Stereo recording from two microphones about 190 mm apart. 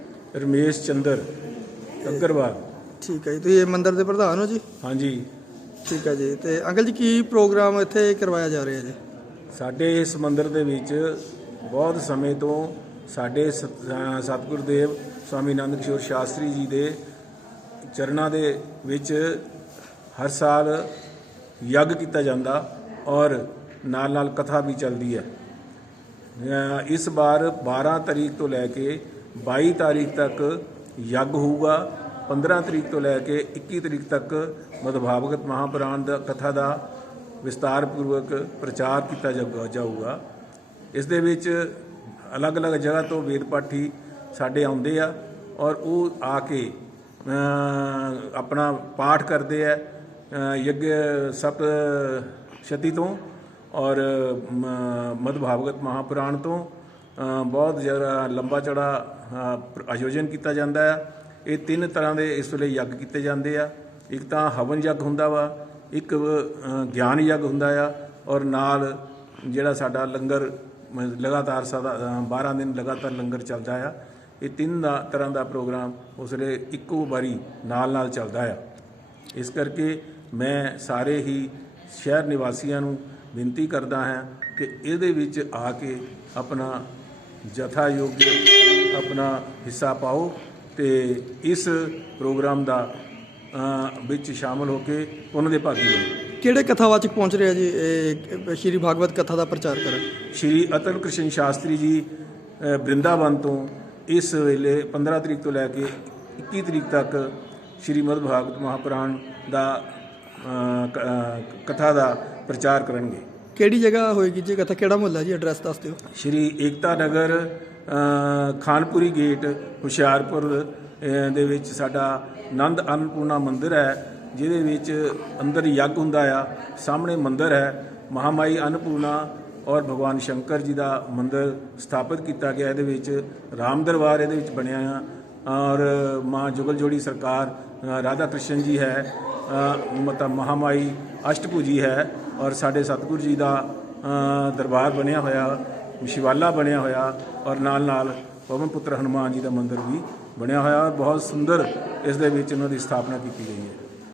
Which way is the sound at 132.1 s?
5° left (ahead or behind).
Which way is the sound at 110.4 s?
5° left (ahead or behind).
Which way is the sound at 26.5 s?
Centre (ahead or behind).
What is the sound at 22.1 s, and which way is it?
A man's voice, centre (ahead or behind).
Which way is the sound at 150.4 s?
10° left (ahead or behind).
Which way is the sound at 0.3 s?
5° left (ahead or behind).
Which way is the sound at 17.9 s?
5° left (ahead or behind).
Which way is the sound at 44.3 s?
5° left (ahead or behind).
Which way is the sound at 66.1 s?
5° left (ahead or behind).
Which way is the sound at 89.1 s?
10° left (ahead or behind).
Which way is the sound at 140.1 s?
10° left (ahead or behind).